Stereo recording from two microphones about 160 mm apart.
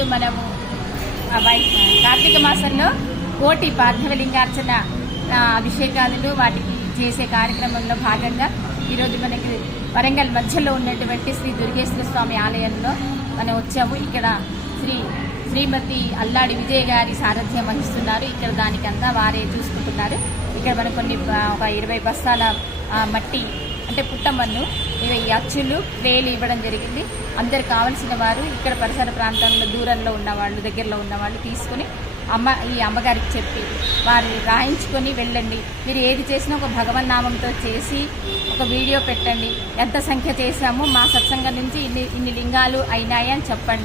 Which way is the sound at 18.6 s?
15° left (ahead or behind).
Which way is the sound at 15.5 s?
15° left (ahead or behind).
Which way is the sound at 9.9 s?
15° left (ahead or behind).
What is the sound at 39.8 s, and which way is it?
A woman's voice, 15° left (ahead or behind).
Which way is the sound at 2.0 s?
15° left (ahead or behind).